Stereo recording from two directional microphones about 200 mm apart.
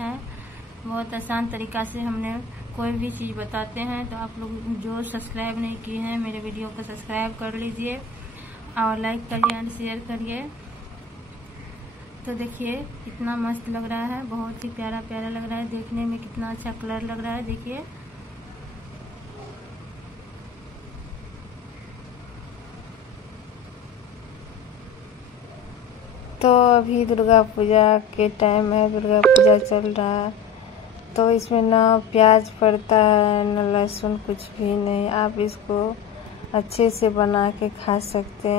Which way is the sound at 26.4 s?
30° left (ahead or behind).